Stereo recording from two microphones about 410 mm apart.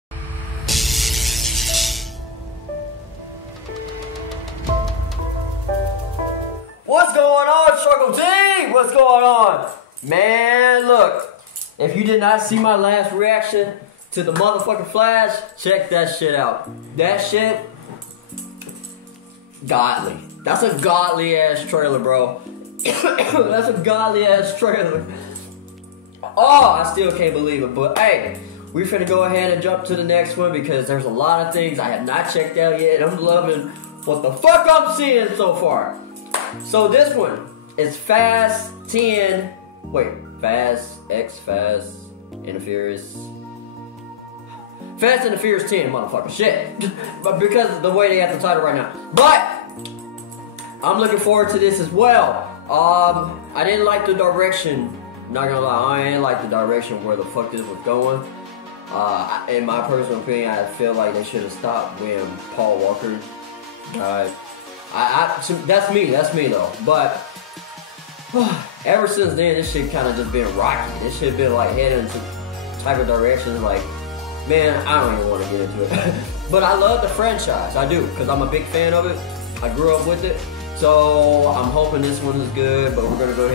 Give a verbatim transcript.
What's going on, Struggle Team? What's going on? Man, look, if you did not see my last reaction to the motherfucking Flash, check that shit out. That shit, godly. That's a godly ass trailer, bro. That's a godly ass trailer. Oh, I still can't believe it. But hey, we're finna go ahead and jump to the next one because there's a lot of things I have not checked out yet. I'm loving what the fuck I'm seeing so far. So this one is Fast ten. Wait, Fast X Fast and the Furious. Fast and the Furious ten, motherfucker. Shit. But because of the way they have the title right now. But I'm looking forward to this as well. Um, I didn't like the direction. Not gonna lie, I ain't like the direction where the fuck this was going. Uh, in my personal opinion, I feel like they should have stopped when Paul Walker died. I, I, that's me, that's me though. But ever since then, this shit kind of just been rocky. This shit been like heading into type of directions. Like, man, I don't even want to get into it. But I love the franchise, I do, because I'm a big fan of it. I grew up with it, so I'm hoping this one is good. But we're gonna go ahead.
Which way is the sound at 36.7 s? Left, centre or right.
Right.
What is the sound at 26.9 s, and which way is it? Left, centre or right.
A man's voice, right.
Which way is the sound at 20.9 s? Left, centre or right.
Right.